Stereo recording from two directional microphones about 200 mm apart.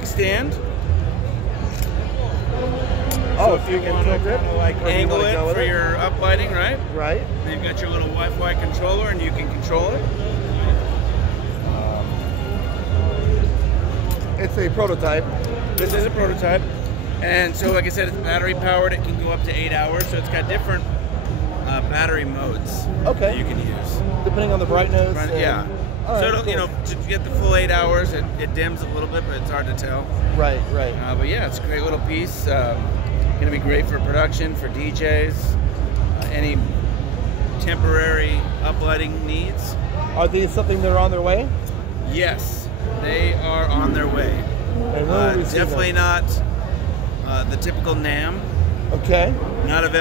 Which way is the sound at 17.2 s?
55° left (ahead or behind).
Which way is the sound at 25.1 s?
65° left (ahead or behind).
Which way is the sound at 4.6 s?
60° left (ahead or behind).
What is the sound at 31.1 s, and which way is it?
Speech, 65° left (ahead or behind).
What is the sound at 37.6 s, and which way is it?
Speech, 60° left (ahead or behind).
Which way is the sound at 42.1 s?
65° left (ahead or behind).